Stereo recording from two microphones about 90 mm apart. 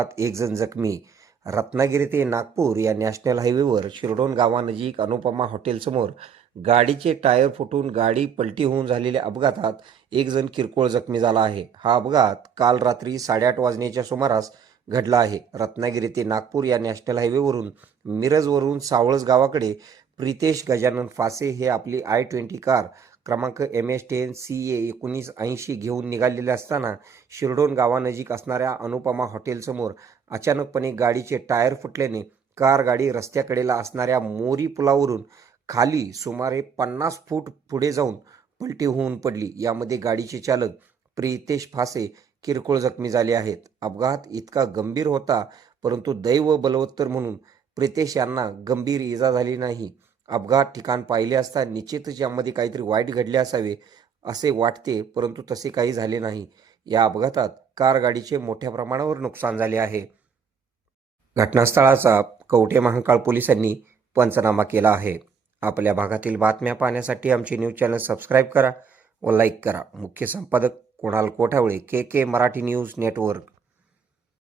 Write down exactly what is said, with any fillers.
एक जण जखमी. रत्नागिरी ते नागपूर या नॅशनल हायवेवर शिरडोन गावानजीक अनुपमा हॉटेलसमोर गाडीचे टायर फुटून गाडी पलटी होऊन झालेल्या अपघातात एक जण किरकोळ जखमी झाला आहे. हा अपघात काल रात्री साडेआठ वाजण्याच्या सुमारास घडला आहे. रत्नागिरी ते नागपूर या नॅशनल हायवेवरून मिरजवरून सावळज गावाकडे प्रितेश गजानन फासे हे आपली आय ट्वेंटी कार क्रमांक एम एस टेन सी ए एकोणीस ऐंशी घेऊन निघालेले असताना शिरडोन गावानजीक असणाऱ्या अनुपमा हॉटेलसमोर अचानकपणे गाडीचे टायर फुटल्याने कार गाडी रस्त्याकडेला असणाऱ्या मोरी पुलावरून खाली सुमारे पन्नास फूट पुढे जाऊन पलटी होऊन पडली. यामध्ये गाडीचे चालक प्रितेश फासे किरकोळ जखमी झाले आहेत. अपघात इतका गंभीर होता, परंतु दैव बलवत्तर म्हणून प्रितेश यांना गंभीर इजा झाली नाही. अपघात ठिकाण पाहिले असता निश्चितच यामध्ये काहीतरी वाईट घडले असावे असे वाटते, परंतु तसे काही झाले नाही. या अपघातात कार गाडीचे मोठ्या प्रमाणावर नुकसान झाले आहे. घटनास्थळाचा कवठे महांकाळ पोलिसांनी पंचनामा केला आहे. आपल्या भागातील बातम्या पाहण्यासाठी आमचे न्यूज चॅनल सबस्क्राईब करा व लाईक करा. मुख्य संपादक कुणाल कोठावळे, के के मराठी न्यूज नेटवर्क.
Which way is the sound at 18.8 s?
40° right (ahead or behind).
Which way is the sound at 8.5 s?
70° right (ahead or behind).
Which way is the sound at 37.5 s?
40° right (ahead or behind).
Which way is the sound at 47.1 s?
30° right (ahead or behind).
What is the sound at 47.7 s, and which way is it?
A man's voice, 40° right (ahead or behind).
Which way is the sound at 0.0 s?
30° right (ahead or behind).